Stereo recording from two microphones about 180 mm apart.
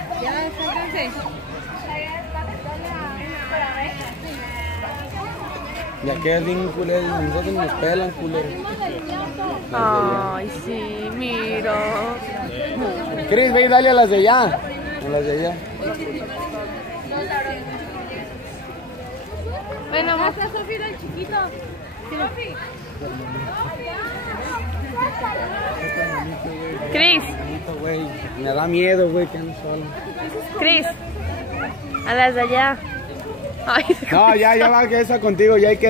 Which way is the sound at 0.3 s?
55° right (ahead or behind).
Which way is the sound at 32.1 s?
Centre (ahead or behind).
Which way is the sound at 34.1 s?
55° left (ahead or behind).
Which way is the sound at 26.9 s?
5° left (ahead or behind).